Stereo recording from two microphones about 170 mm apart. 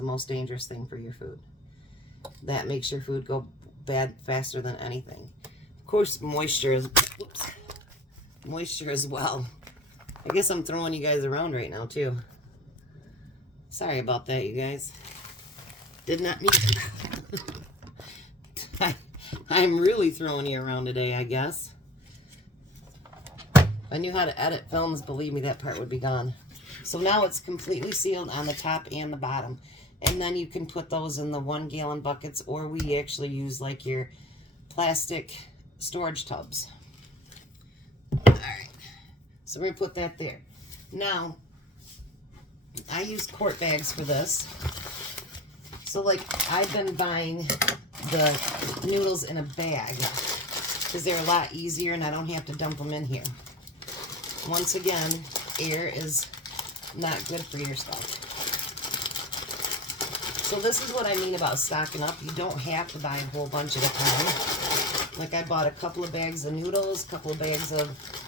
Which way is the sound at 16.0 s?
50° left (ahead or behind).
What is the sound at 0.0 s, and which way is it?
Speech, 30° left (ahead or behind).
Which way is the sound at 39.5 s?
35° left (ahead or behind).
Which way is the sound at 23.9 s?
30° left (ahead or behind).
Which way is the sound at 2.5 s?
30° left (ahead or behind).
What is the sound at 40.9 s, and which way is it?
Speech, 45° left (ahead or behind).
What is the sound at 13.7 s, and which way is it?
Speech, 35° left (ahead or behind).